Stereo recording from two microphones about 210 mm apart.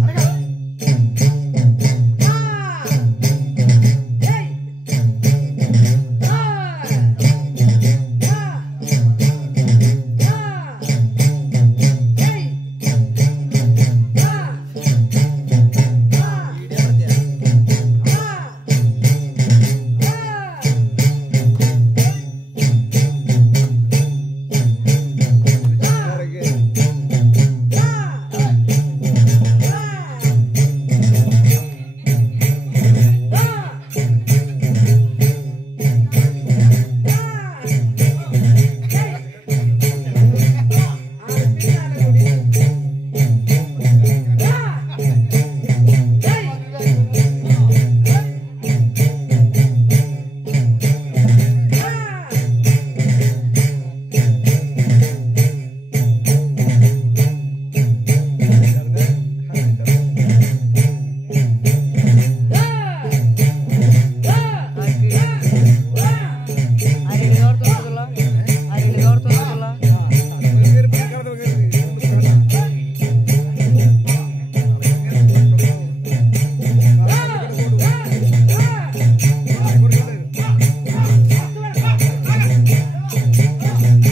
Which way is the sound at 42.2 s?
30° right (ahead or behind).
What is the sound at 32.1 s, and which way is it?
Music, 30° right (ahead or behind).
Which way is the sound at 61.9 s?
30° right (ahead or behind).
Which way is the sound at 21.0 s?
40° right (ahead or behind).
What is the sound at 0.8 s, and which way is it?
Music, 40° right (ahead or behind).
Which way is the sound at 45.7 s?
30° right (ahead or behind).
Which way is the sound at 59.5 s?
30° right (ahead or behind).